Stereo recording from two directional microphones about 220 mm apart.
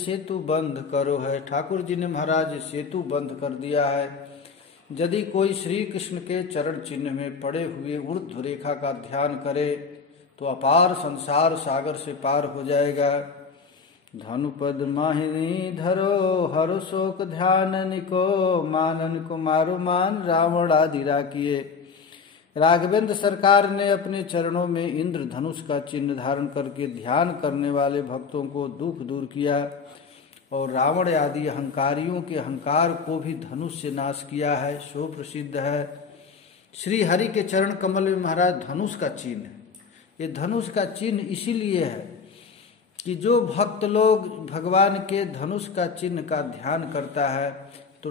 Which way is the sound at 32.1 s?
25° left (ahead or behind).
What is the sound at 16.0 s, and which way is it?
A man's voice, 20° left (ahead or behind).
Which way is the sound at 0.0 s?
25° left (ahead or behind).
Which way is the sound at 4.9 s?
30° left (ahead or behind).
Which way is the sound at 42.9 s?
30° left (ahead or behind).